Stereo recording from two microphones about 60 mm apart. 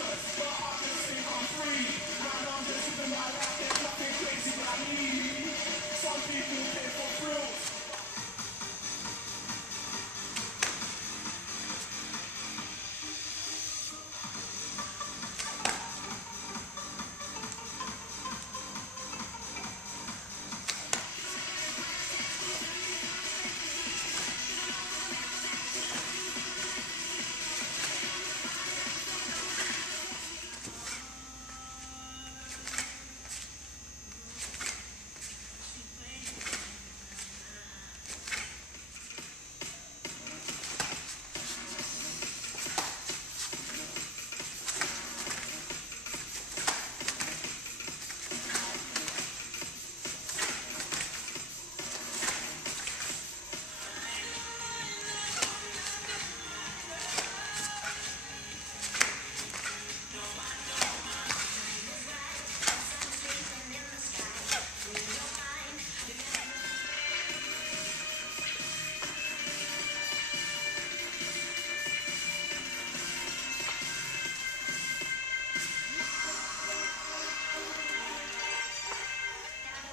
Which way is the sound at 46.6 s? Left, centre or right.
Centre.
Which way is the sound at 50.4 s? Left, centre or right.
Centre.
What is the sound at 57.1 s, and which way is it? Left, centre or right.
Music, centre.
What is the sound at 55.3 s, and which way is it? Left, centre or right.
Music, centre.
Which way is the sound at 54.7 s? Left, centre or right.
Centre.